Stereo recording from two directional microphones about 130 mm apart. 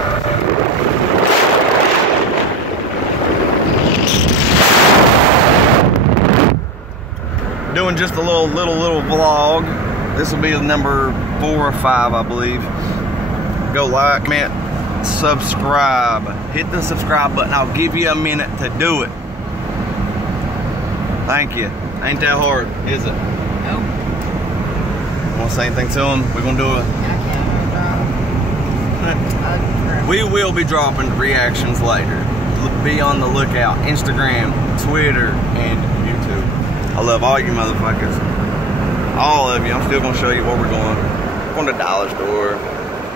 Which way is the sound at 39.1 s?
10° right (ahead or behind).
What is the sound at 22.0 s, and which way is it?
Speech, 15° right (ahead or behind).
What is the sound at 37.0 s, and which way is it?
Speech, 10° right (ahead or behind).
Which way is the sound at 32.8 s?
Centre (ahead or behind).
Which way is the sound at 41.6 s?
10° right (ahead or behind).